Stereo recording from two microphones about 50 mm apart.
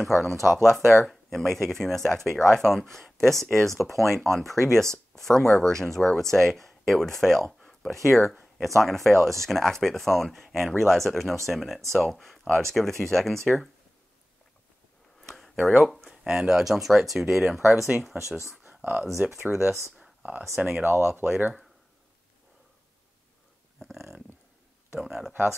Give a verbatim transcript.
card on the top left there. It may take a few minutes to activate your iPhone. This is the point on previous firmware versions where it would say it would fail. But here, it's not going to fail. It's just going to activate the phone and realize that there's no SIM in it. So uh, just give it a few seconds here. There we go. And uh, jumps right to data and privacy. Let's just uh, zip through this, uh, setting it all up later. And then don't add a passcode.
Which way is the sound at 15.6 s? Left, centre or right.
Right.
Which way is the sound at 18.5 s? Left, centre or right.
Centre.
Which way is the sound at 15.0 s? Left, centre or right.
Centre.